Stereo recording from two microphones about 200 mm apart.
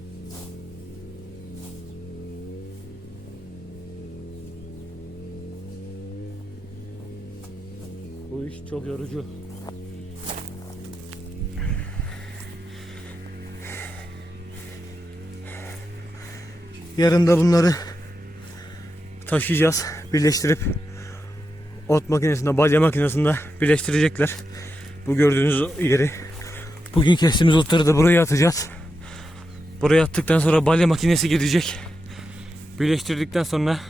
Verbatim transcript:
Bu iş çok yorucu. Yarın da bunları taşıyacağız. Birleştirip ot makinesinde, balya makinesinde birleştirecekler. Bu gördüğünüz yeri. Bugün kestiğimiz otları da buraya atacağız. Buraya attıktan sonra balya makinesi gidecek. Birleştirdikten sonra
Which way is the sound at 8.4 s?
5° left (ahead or behind).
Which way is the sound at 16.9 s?
20° left (ahead or behind).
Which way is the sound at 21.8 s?
15° left (ahead or behind).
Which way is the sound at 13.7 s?
10° left (ahead or behind).